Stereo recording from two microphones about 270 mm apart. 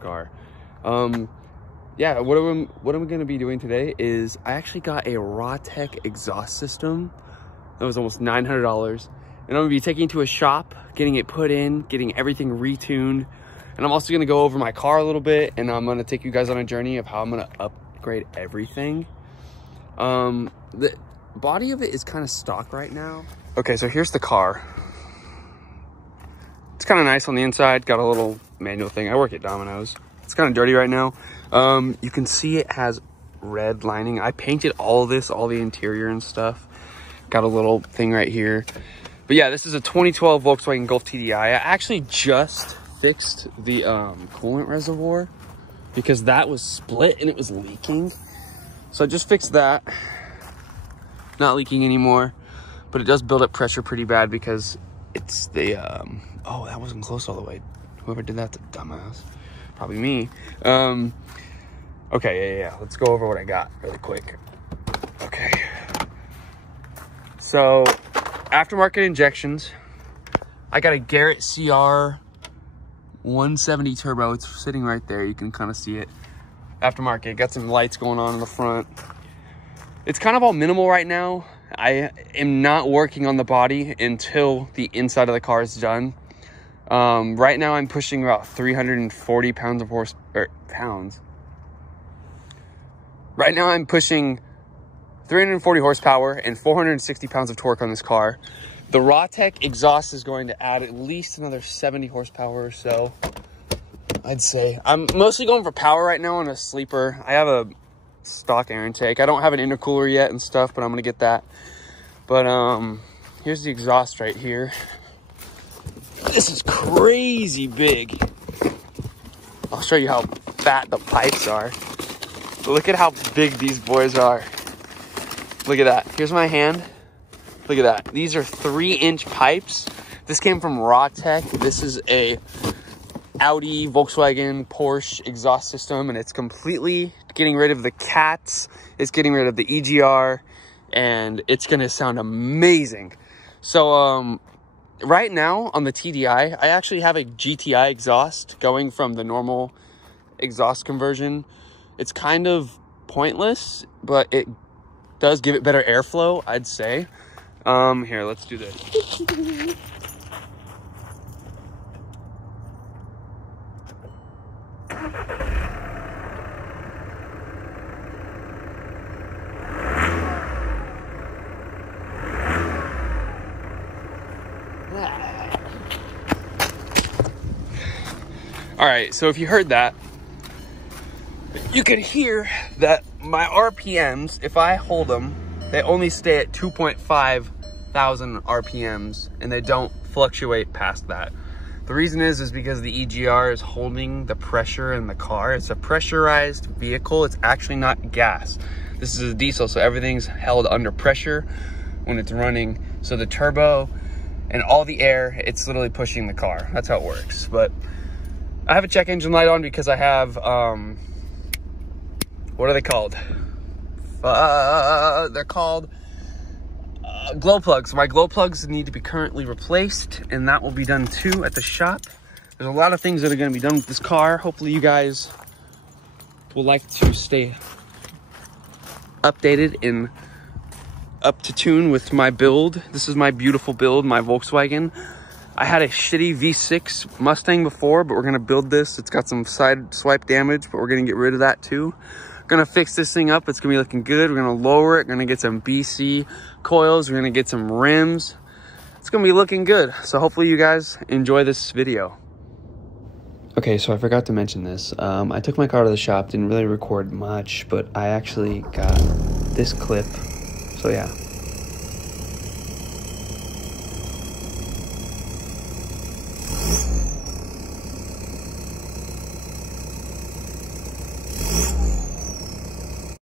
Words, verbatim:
car. Um, yeah, what I'm, what I'm gonna be doing today is I actually got a Rotec exhaust system that was almost nine hundred dollars. And I'm gonna be taking it to a shop, getting it put in, getting everything retuned. And I'm also gonna go over my car a little bit, and I'm gonna take you guys on a journey of how I'm gonna upgrade everything. Um, the body of it is kind of stock right now. Okay, so here's the car. It's kind of nice on the inside, got a little manual thing. I work at Domino's. It's kind of dirty right now. Um, you can see it has red lining. I painted all this, all the interior and stuff. Got a little thing right here. But yeah, this is a twenty twelve Volkswagen Golf T D I. I actually just fixed the um, coolant reservoir because that was split and it was leaking. So I just fixed that. Not leaking anymore, but it does build up pressure pretty bad because it's the, um, oh, that wasn't close all the way. Whoever did that's a dumbass. Probably me. Um, okay, yeah, yeah, let's go over what I got really quick. Okay. So, aftermarket injections. I got a Garrett C R one seventy turbo. It's sitting right there. You can kind of see it. Aftermarket. Got some lights going on in the front. It's kind of all minimal right now. I am not working on the body until the inside of the car is done. Um, right now I'm pushing about three hundred forty pounds of horse, or pounds. Right now I'm pushing three hundred forty horsepower and four hundred sixty pounds of torque on this car. The Rotec exhaust is going to add at least another seventy horsepower or so, I'd say. I'm mostly going for power right now on a sleeper. I have a stock air intake. I don't have an intercooler yet and stuff, but I'm gonna get that. But um, here's the exhaust right here. This is crazy big. I'll show you how fat the pipes are. Look at how big these boys are. Look at that. Here's my hand. Look at that. These are three inch pipes. This came from Rotec. This is a Audi, Volkswagen, Porsche exhaust system, and it's completely getting rid of the cats. It's getting rid of the E G R, and it's gonna sound amazing. So um, right now on the T D I, I actually have a G T I exhaust going from the normal exhaust conversion. It's kind of pointless, but it does give it better airflow, I'd say. Um, here, let's do this. All right, so if you heard that, you can hear that my R P Ms, if I hold them, they only stay at two point five thousand R P Ms and they don't fluctuate past that. The reason is, is because the E G R is holding the pressure in the car. It's a pressurized vehicle. It's actually not gas. This is a diesel, so everything's held under pressure when it's running. So the turbo and all the air, it's literally pushing the car. That's how it works. But I have a check engine light on because I have, um, what are they called? Uh, they're called uh, glow plugs. My glow plugs need to be currently replaced, and that will be done too at the shop. There's a lot of things that are going to be done with this car. Hopefully you guys will like to stay updated and up to tune with my build. This is my beautiful build, my Volkswagen. I had a shitty V six Mustang before, but we're going to build this. It's got some side swipe damage, but we're going to get rid of that too. Gonna fix this thing up. It's gonna be looking good. We're gonna lower it. We're gonna get some B C coils. We're gonna get some rims. It's gonna be looking good. So hopefully you guys enjoy this video. Okay, so I forgot to mention this. Um, I took my car to the shop, didn't really record much, but I actually got this clip. So yeah.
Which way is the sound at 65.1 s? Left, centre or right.
Centre.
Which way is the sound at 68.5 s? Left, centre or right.
Centre.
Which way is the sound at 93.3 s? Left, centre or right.
Centre.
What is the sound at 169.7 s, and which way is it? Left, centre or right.
Vehicle, centre.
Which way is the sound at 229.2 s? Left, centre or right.
Centre.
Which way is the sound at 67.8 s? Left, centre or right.
Right.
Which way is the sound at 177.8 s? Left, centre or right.
Centre.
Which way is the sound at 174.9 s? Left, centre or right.
Centre.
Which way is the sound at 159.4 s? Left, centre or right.
Left.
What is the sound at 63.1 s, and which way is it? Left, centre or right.
Speech, centre.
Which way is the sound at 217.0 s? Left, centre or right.
Left.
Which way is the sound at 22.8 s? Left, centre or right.
Centre.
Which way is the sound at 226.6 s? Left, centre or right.
Right.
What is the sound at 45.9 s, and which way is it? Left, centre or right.
Speech, centre.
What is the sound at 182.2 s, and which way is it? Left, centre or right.
Speech, centre.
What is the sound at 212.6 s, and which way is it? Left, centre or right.
Speech, centre.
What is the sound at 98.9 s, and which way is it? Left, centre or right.
Speech, left.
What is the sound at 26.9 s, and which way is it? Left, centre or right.
Speech, centre.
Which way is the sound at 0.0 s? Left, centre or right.
Centre.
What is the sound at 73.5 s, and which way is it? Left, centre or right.
Speech, centre.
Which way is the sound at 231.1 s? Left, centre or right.
Centre.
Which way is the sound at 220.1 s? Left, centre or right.
Centre.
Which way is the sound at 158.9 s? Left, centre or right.
Right.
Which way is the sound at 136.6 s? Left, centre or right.
Centre.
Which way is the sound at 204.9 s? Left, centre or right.
Centre.